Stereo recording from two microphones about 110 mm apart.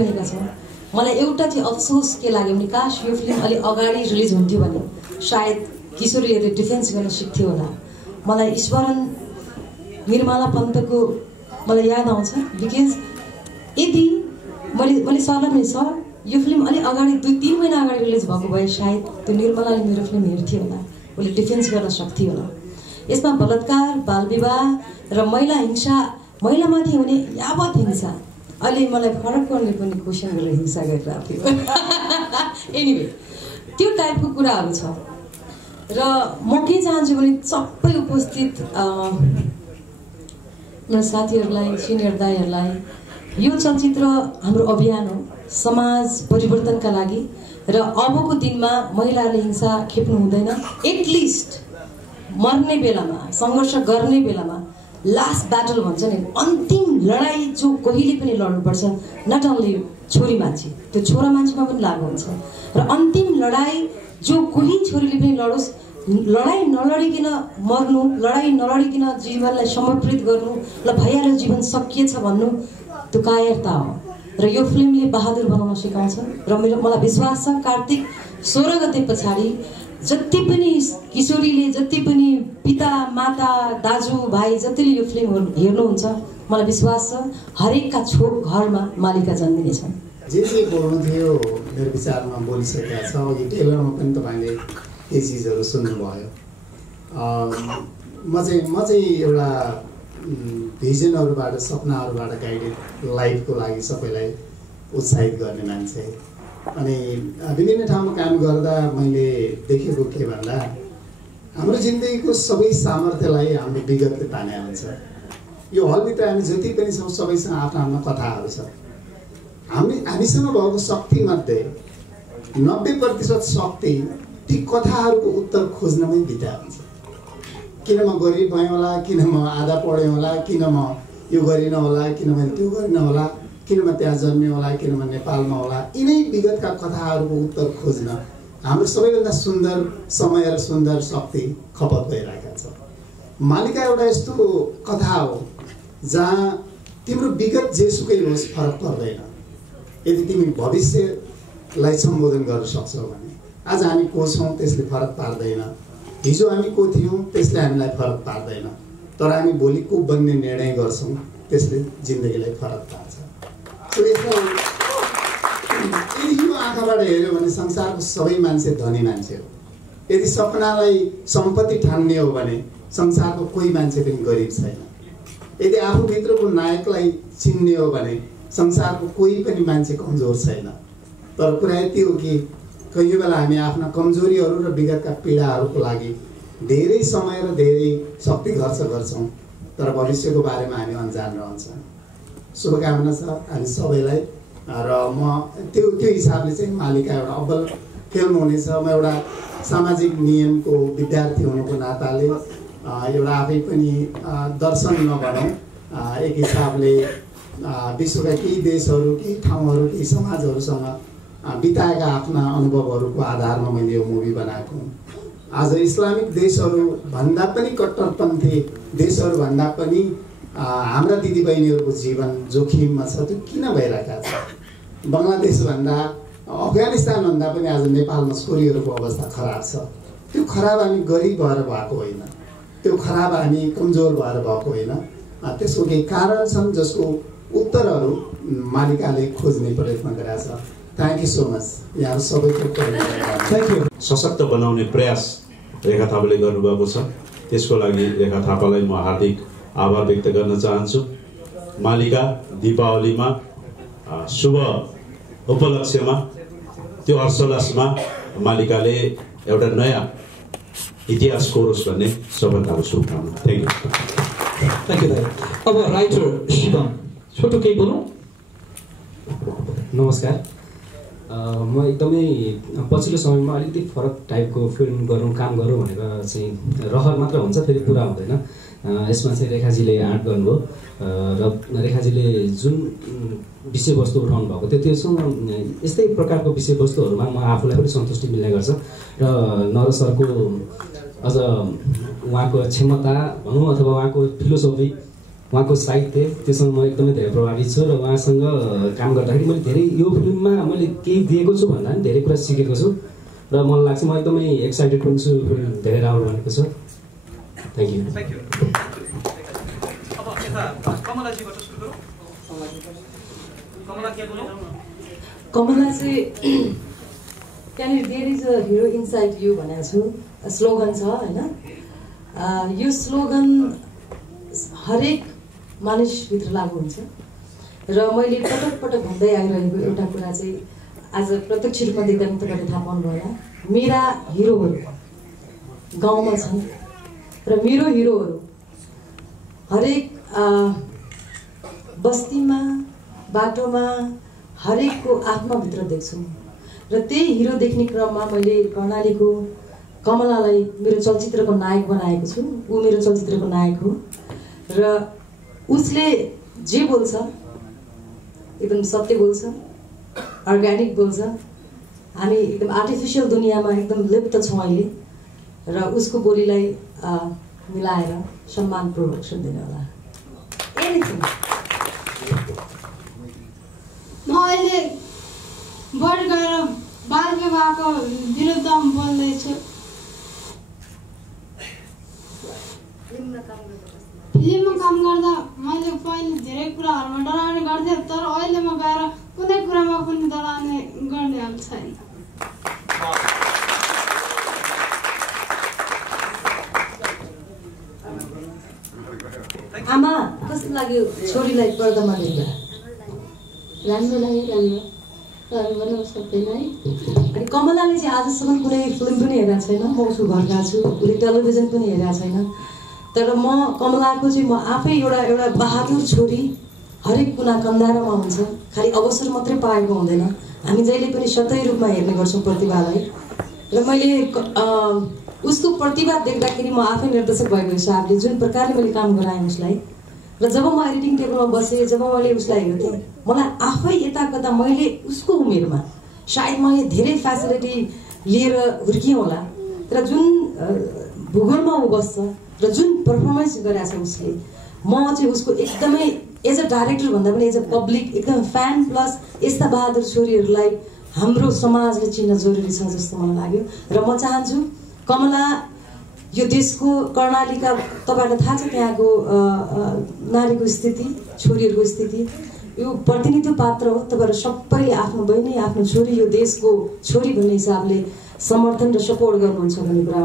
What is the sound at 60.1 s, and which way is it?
A woman's voice, 25° left (ahead or behind).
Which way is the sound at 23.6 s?
25° left (ahead or behind).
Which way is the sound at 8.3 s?
25° left (ahead or behind).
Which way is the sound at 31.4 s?
25° left (ahead or behind).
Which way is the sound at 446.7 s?
25° left (ahead or behind).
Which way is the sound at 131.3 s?
25° left (ahead or behind).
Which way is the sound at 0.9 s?
25° left (ahead or behind).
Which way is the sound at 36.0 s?
25° left (ahead or behind).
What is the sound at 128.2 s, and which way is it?
A man's voice, 25° left (ahead or behind).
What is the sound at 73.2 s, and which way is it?
Speech, 25° left (ahead or behind).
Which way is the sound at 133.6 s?
25° left (ahead or behind).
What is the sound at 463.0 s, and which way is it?
A woman's voice, 25° left (ahead or behind).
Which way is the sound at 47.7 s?
25° left (ahead or behind).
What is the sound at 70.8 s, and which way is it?
Speech, 25° left (ahead or behind).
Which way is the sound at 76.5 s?
25° left (ahead or behind).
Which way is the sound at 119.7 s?
25° left (ahead or behind).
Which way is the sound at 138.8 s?
25° left (ahead or behind).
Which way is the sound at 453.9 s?
25° left (ahead or behind).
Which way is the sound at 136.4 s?
25° left (ahead or behind).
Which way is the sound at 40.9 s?
25° left (ahead or behind).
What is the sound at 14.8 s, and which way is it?
A woman's voice, 25° left (ahead or behind).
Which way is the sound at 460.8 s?
35° left (ahead or behind).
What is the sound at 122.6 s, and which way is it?
A man's voice, 25° left (ahead or behind).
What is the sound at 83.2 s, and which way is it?
Speech, 25° left (ahead or behind).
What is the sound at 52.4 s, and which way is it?
A woman's voice, 25° left (ahead or behind).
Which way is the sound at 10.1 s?
25° left (ahead or behind).